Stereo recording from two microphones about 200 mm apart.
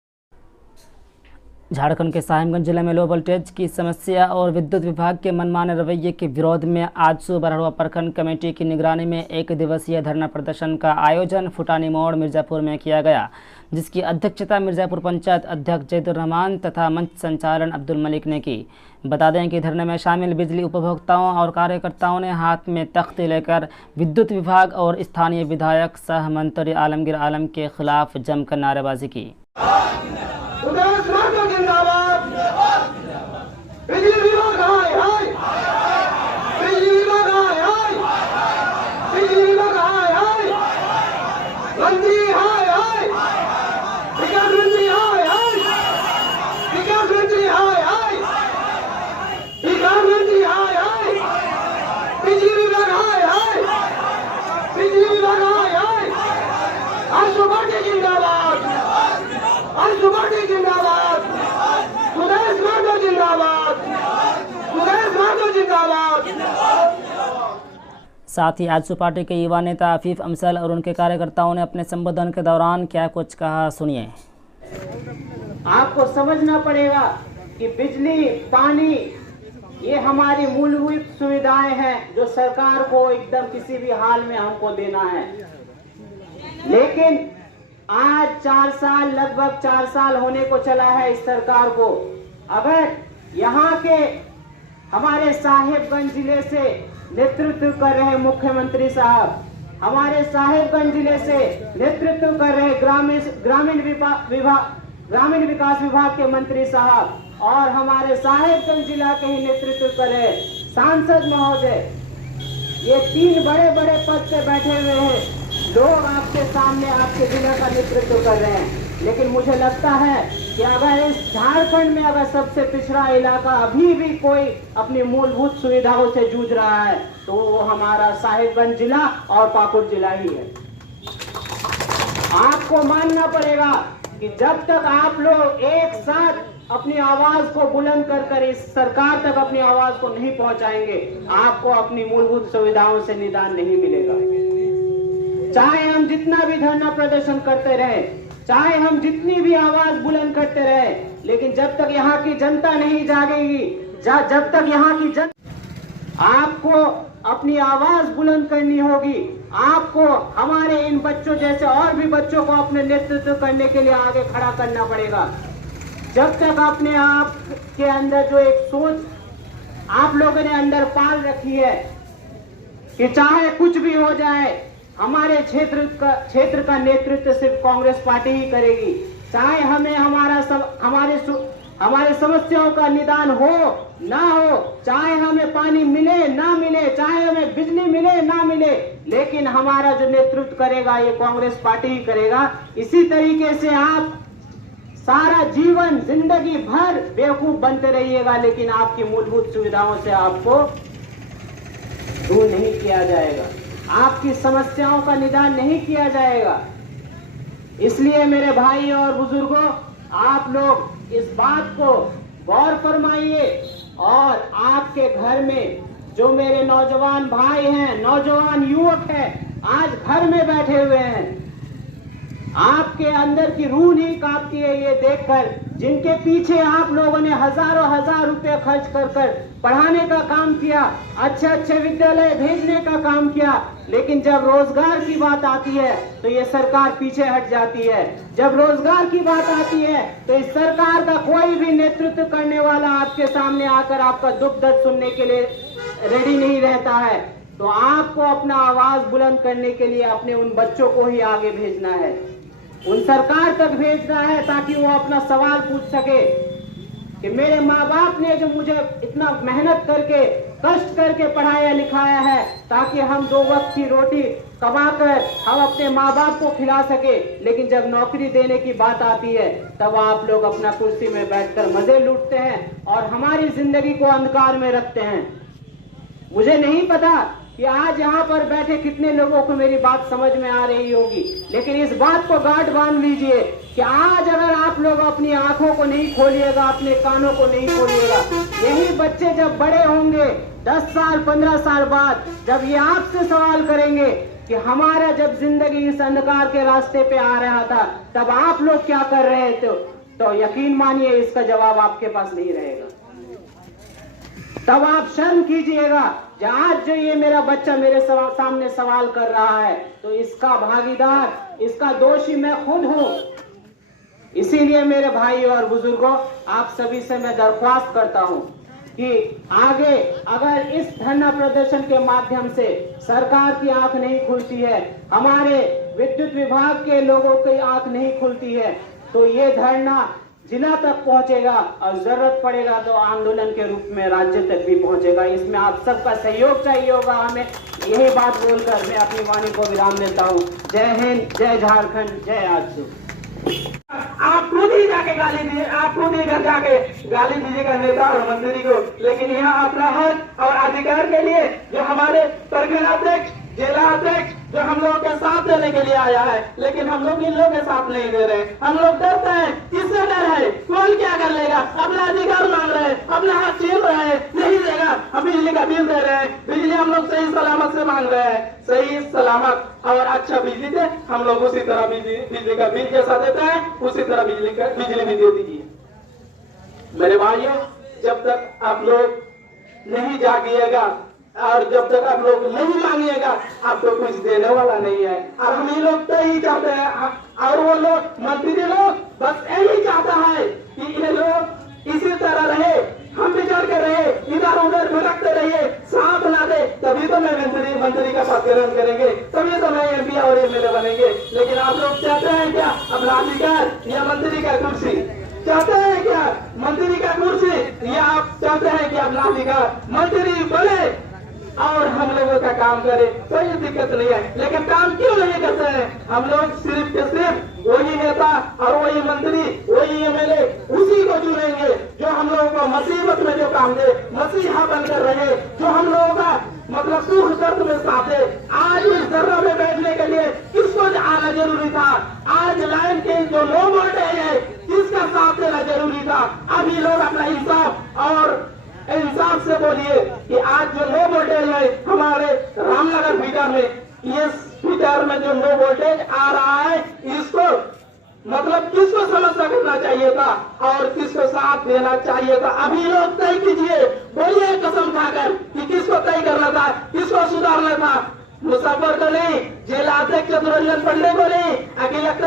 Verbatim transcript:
झारखंड के साहिबगंज जिले में लो वोल्टेज की समस्या और विद्युत विभाग के मनमाने रवैये के विरोध में आज बरहड़वा प्रखंड कमेटी की निगरानी में एक दिवसीय धरना प्रदर्शन का आयोजन फुटानी मोड़ मिर्जापुर में किया गया, जिसकी अध्यक्षता मिर्जापुर पंचायत अध्यक्ष जैदुर रहमान तथा मंच संचालन अब्दुल मलिक ने की। बता दें कि धरने में शामिल बिजली उपभोक्ताओं और कार्यकर्ताओं ने हाथ में तख्ती लेकर विद्युत विभाग और स्थानीय विधायक सह मंत्री आलमगीर आलम के खिलाफ जमकर नारेबाजी की। साथ ही आजसू पार्टी के युवा नेता आफिफ अमसल और उनके कार्यकर्ताओं ने अपने संबोधन के दौरान क्या कुछ कहा, सुनिए। आपको समझना पड़ेगा कि बिजली, पानी ये हमारी मूलभूत सुविधाएं हैं जो सरकार को एकदम किसी भी हाल में हमको देना है। लेकिन आज चार साल लगभग चार साल होने को चला है इस सरकार को। अगर यहाँ के हमारे साहिबगंज जिले से नेतृत्व कर रहे मुख्यमंत्री साहब, हमारे साहिबगंज जिले से नेतृत्व कर रहे ग्रामीण ग्रामीण विभाग ग्रामीण विकास विभाग के मंत्री साहब और हमारे साहिबगंज जिला के ही नेतृत्व कर रहे सांसद महोदय, ये तीन बड़े बड़े पद पे बैठे हुए हैं लोग आपके सामने आपके जिला का नेतृत्व कर रहे हैं। लेकिन मुझे लगता है कि अगर इस झारखंड में अगर सबसे पिछड़ा इलाका अभी भी कोई अपनी मूलभूत सुविधाओं से जूझ रहा है तो वो हमारा साहिबगंज जिला और पाकुड़ जिला ही है। आपको मानना पड़ेगा कि जब तक आप लोग एक साथ अपनी आवाज को बुलंद कर कर इस सरकार तक अपनी आवाज को नहीं पहुंचाएंगे, आपको अपनी मूलभूत सुविधाओं से निदान नहीं मिलेगा। चाहे हम जितना भी धरना प्रदर्शन करते रहे, चाहे हम जितनी भी आवाज बुलंद करते रहे, लेकिन जब तक यहाँ की जनता नहीं जागेगी, जब तक यहाँ की जन आपको अपनी आवाज बुलंद करनी होगी। आपको हमारे इन बच्चों जैसे और भी बच्चों को अपने नेतृत्व करने के लिए आगे खड़ा करना पड़ेगा। जब तक अपने आप के अंदर जो एक सोच आप लोगों ने अंदर पाल रखी है कि चाहे कुछ भी हो जाए, हमारे क्षेत्र का क्षेत्र का नेतृत्व सिर्फ कांग्रेस पार्टी ही करेगी, चाहे हमें हमारा सब हमारे हमारे समस्याओं का निदान हो ना हो, चाहे हमें पानी मिले ना मिले, चाहे हमें बिजली मिले ना मिले, लेकिन हमारा जो नेतृत्व करेगा ये कांग्रेस पार्टी ही करेगा। इसी तरीके से आप सारा जीवन जिंदगी भर बेवकूफ बनते रहिएगा, लेकिन आपकी मूलभूत सुविधाओं से आपको दूर नहीं किया जाएगा, आपकी समस्याओं का निदान नहीं किया जाएगा। इसलिए मेरे भाई और बुजुर्गों, आप लोग इस बात को गौर फरमाइए और आपके घर में जो मेरे नौजवान भाई हैं, नौजवान युवक हैं, आज घर में बैठे हुए हैं, आपके अंदर की रूह नहीं कांपती है ये देखकर, जिनके पीछे आप लोगों ने हजारों हजार रुपए खर्च कर कर पढ़ाने का काम किया, अच्छे अच्छे विद्यालय भेजने का काम किया, लेकिन जब रोजगार की बात आती है तो ये सरकार पीछे हट जाती है। जब रोजगार की बात आती है तो इस सरकार का कोई भी नेतृत्व करने वाला आपके सामने आकर आपका दुख दर्द सुनने के लिए रेडी नहीं रहता है। तो आपको अपना आवाज बुलंद करने के लिए अपने उन बच्चों को ही आगे भेजना है, उन सरकार तक भेजना है, ताकि वो अपना सवाल पूछ सके कि मेरे माँ बाप ने जो मुझे इतना मेहनत करके कष्ट करके पढ़ाया लिखाया है, ताकि हम दो वक्त की रोटी कमाकर हम अपने माँ बाप को खिला सके, लेकिन जब नौकरी देने की बात आती है तब आप लोग अपना कुर्सी में बैठकर मजे लूटते हैं और हमारी जिंदगी को अंधकार में रखते हैं। मुझे नहीं पता कि आज यहाँ पर बैठे कितने लोगों को मेरी बात समझ में आ रही होगी, लेकिन इस बात को गांठ बांध लीजिए कि आज अगर आप लोग अपनी आंखों को नहीं खोलिएगा, अपने कानों को नहीं खोलिएगा, यही बच्चे जब बड़े होंगे दस साल पंद्रह साल बाद, जब ये आपसे सवाल करेंगे कि हमारा जब जिंदगी इस अंधकार के रास्ते पे आ रहा था तब आप लोग क्या कर रहे थे, तो यकीन मानिए इसका जवाब आपके पास नहीं रहेगा। तब आप शर्म कीजिएगा, आज जो ये मेरा बच्चा मेरे सामने सवाल कर रहा है तो इसका भागीदार, इसका दोषी मैं खुद हूं। इसीलिए मेरे भाई और बुजुर्गों, आप सभी से मैं दरख्वास्त करता हूं कि आगे अगर इस धरना प्रदर्शन के माध्यम से सरकार की आंख नहीं खुलती है, हमारे विद्युत विभाग के लोगों की आंख नहीं खुलती है, तो ये धरना जिला तक पहुंचेगा और जरूरत पड़ेगा तो आंदोलन के रूप में राज्य तक भी पहुंचेगा। इसमें आप सबका सहयोग चाहिए होगा हमें। यही बात बोलकर मैं अपनी वाणी को विराम देता हूं। जय हिंद, जय झारखंड, जय आजसू। आप खुद ही जाके गाली दीजिए, आप खुद ही घर जाके गाली दीजिएगा नेता और मंत्री को, लेकिन यहाँ अपना हक और अधिकार के लिए जो हमारे प्रखंड अध्यक्ष, जिला अध्यक्ष जो हम लोग के साथ देने के लिए आया है, लेकिन हम लोग इन लोगों के साथ नहीं दे रहे। हम लोग डरते हैं, किससे डर है, कौन क्या कर लेगा, अपना अधिकार मांग रहे हैं, अपना हक छीन रहे हैं, नहीं देगा। हम बिजली का बिल दे रहे हैं, बिजली हम लोग सही सलामत से मांग रहे हैं, सही सलामत और अच्छा बिजली दे। हम लोग उसी तरह बिजली बिजली का बिल जैसा देते हैं उसी तरह बिजली का बिजली भी दे दीजिए। मेरे भाइयों, जब तक आप लोग नहीं जागिएगा और जब तक आप लोग नहीं मांगिएगा, आपको कुछ देने वाला नहीं है। और हम ये लोग तो ही चाहते हैं, और वो लोग मंत्री लोग बस यही चाहता है कि ये लोग इसी तरह रहे, हम बिछड़ के रहे, इधर उधर भटकते रहिए, सांप ना दे, तभी तो मैं मंत्री मंत्री का पद ग्रहण करेंगे, तभी तो मैं एमपी और एमएलए बनेंगे। लेकिन आप लोग चाहते हैं क्या अपना अधिकार या मंत्री का कुर्सी? चाहते हैं क्या मंत्री का कुर्सी, या आप चाहते हैं कि अपना अधिकार मंत्री बने और हम लोगों का काम करे? कोई दिक्कत नहीं है, लेकिन काम क्यों नहीं करते हैं? हम लोग सिर्फ के सिर्फ वही नेता और वही मंत्री, वही एमएलए उसी को चुनेंगे जो हम लोगों को मुसीबत में जो काम दे, मसीहा बनकर रहे, जो हम लोगों का मतलब सुख दर्द में साथ दे। आज इस धरना में बैठने के लिए किसको आना जरूरी था? आज लाइन के जो लोग बैठे हैं किसका साथ देना जरूरी था? अभी लोग अपना हिसाब और इंसाफ से बोलिए कि आज जो लो वोल्टेज है हमारे रामनगर फीडर में, इस फीडर में जो लो वोल्टेज आ रहा है, इसको मतलब किसको समस्या करना चाहिए था और किसको साथ देना चाहिए था? अभी लोग तय कीजिए, बोलिए कसम खाकर कि किसको तय करना था, किसको सुधारना था? मुजफ्फर को नहीं, जिला अध्यक्ष चतुरंजन पंडे को नहीं, अखिल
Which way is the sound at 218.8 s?
50° left (ahead or behind).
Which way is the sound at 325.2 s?
55° left (ahead or behind).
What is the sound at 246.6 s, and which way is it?
Speech, 60° left (ahead or behind).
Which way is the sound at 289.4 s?
55° left (ahead or behind).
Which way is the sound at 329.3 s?
55° left (ahead or behind).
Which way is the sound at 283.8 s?
55° left (ahead or behind).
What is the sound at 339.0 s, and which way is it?
Speech, 60° left (ahead or behind).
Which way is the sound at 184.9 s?
55° left (ahead or behind).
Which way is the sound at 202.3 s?
50° left (ahead or behind).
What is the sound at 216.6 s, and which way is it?
Speech, 40° left (ahead or behind).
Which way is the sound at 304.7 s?
55° left (ahead or behind).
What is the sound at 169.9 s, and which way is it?
A man's voice, 60° left (ahead or behind).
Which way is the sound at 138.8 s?
55° left (ahead or behind).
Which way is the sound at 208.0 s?
55° left (ahead or behind).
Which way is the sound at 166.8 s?
60° left (ahead or behind).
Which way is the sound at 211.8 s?
50° left (ahead or behind).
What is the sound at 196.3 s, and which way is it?
A man's voice, 60° left (ahead or behind).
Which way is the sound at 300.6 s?
55° left (ahead or behind).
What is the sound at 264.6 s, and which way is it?
A man's voice, 55° left (ahead or behind).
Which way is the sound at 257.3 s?
55° left (ahead or behind).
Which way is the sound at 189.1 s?
60° left (ahead or behind).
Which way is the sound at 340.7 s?
55° left (ahead or behind).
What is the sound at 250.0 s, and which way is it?
Speech, 55° left (ahead or behind).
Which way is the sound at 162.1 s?
65° left (ahead or behind).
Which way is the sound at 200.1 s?
60° left (ahead or behind).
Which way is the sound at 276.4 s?
55° left (ahead or behind).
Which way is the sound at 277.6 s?
55° left (ahead or behind).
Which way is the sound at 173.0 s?
55° left (ahead or behind).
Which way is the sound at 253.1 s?
55° left (ahead or behind).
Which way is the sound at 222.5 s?
55° left (ahead or behind).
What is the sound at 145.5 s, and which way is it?
Speech, 55° left (ahead or behind).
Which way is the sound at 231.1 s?
55° left (ahead or behind).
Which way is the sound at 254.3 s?
55° left (ahead or behind).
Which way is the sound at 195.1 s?
60° left (ahead or behind).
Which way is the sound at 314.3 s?
60° left (ahead or behind).